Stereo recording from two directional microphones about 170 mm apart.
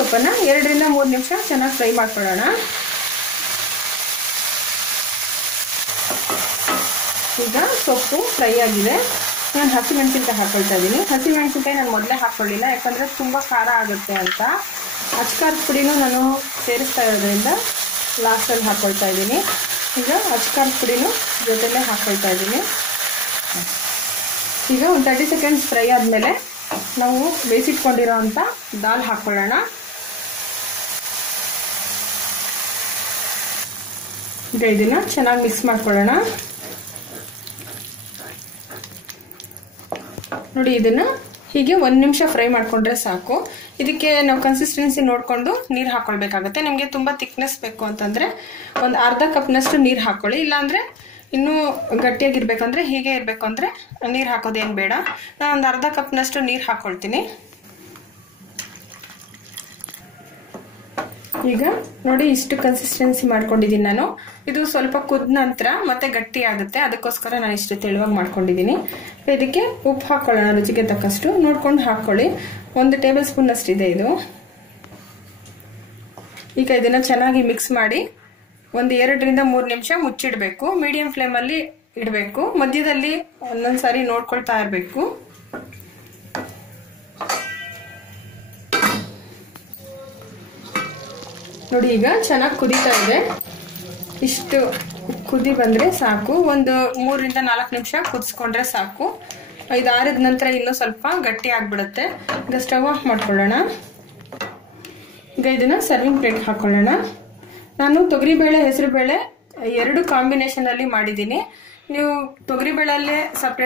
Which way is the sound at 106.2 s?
40° left (ahead or behind).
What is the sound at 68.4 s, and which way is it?
Speech, 45° left (ahead or behind).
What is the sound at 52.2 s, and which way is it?
Speech, 45° left (ahead or behind).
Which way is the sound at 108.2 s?
45° left (ahead or behind).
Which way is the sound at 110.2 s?
40° left (ahead or behind).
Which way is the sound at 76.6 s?
50° left (ahead or behind).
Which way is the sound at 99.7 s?
50° left (ahead or behind).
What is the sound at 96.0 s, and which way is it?
A woman's voice, 45° left (ahead or behind).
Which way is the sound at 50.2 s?
45° left (ahead or behind).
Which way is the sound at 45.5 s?
45° left (ahead or behind).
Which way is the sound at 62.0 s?
45° left (ahead or behind).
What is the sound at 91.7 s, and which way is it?
Speech, 50° left (ahead or behind).